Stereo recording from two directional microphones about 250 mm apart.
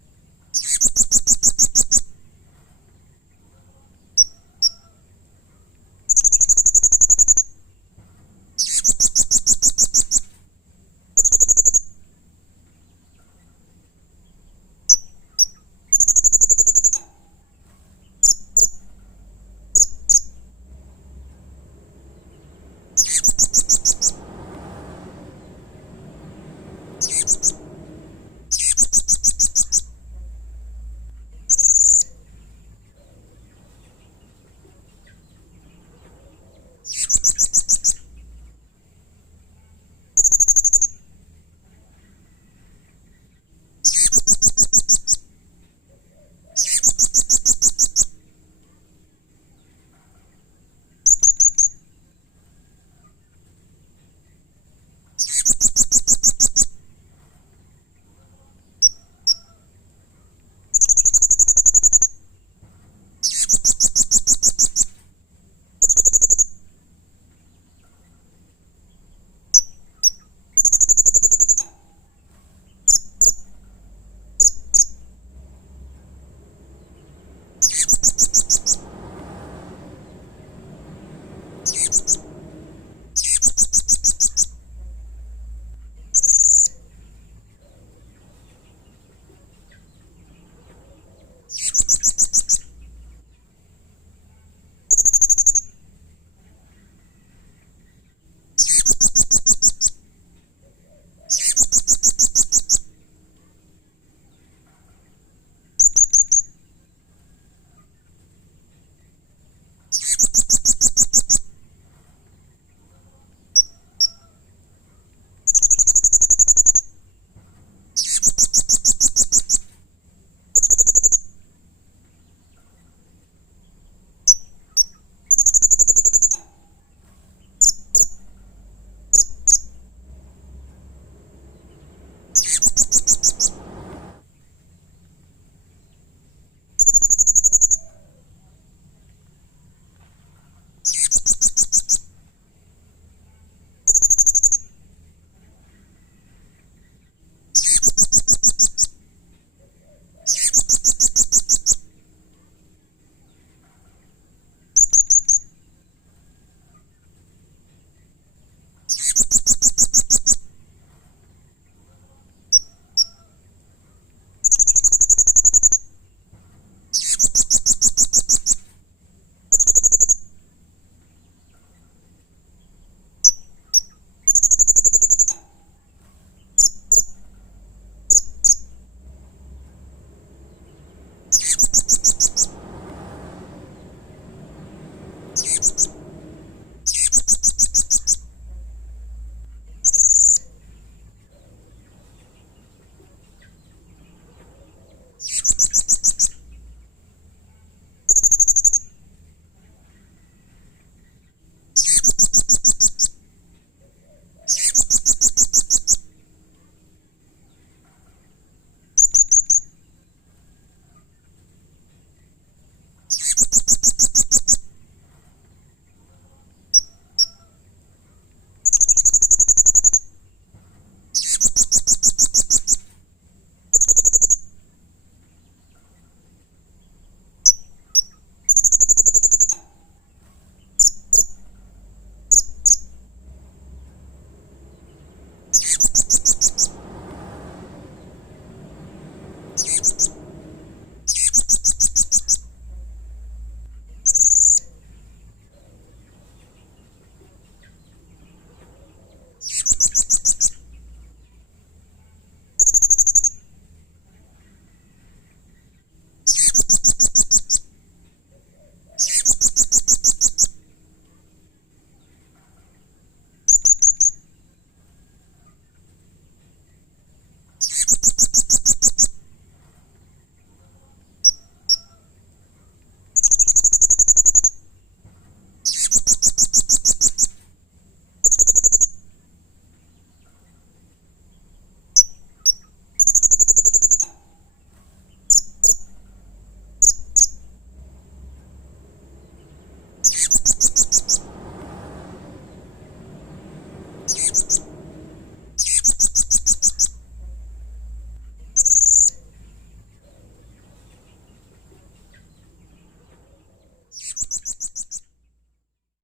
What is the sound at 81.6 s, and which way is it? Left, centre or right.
Bird, left.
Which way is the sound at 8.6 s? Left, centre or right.
Centre.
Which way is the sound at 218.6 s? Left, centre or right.
Left.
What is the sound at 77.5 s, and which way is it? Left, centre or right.
Bird, centre.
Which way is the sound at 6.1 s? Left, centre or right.
Left.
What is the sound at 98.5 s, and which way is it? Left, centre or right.
Bird, centre.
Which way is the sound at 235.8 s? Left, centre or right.
Centre.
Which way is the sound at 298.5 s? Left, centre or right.
Left.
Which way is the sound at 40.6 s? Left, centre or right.
Left.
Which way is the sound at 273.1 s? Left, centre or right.
Left.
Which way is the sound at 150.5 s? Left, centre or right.
Centre.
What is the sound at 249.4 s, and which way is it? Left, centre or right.
Bird, left.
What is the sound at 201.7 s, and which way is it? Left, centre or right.
Bird, centre.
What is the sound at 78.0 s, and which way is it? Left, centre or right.
Chirp, centre.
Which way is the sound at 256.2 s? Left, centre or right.
Centre.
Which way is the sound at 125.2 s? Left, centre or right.
Centre.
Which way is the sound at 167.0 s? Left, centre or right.
Centre.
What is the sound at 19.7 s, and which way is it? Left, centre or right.
Cricket, left.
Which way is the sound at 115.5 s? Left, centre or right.
Left.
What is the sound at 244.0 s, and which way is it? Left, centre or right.
Owl, left.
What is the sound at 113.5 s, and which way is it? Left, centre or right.
Cricket, left.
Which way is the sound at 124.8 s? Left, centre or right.
Centre.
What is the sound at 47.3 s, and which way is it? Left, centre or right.
Bird, centre.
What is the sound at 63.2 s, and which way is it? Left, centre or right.
Bird, centre.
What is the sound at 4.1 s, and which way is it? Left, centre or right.
Cricket, left.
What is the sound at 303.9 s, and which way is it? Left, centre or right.
Bird, left.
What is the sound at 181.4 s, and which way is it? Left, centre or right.
Chirp, centre.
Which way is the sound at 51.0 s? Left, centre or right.
Left.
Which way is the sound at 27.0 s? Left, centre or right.
Left.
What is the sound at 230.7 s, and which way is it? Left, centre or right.
Cricket, centre.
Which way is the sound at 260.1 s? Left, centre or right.
Centre.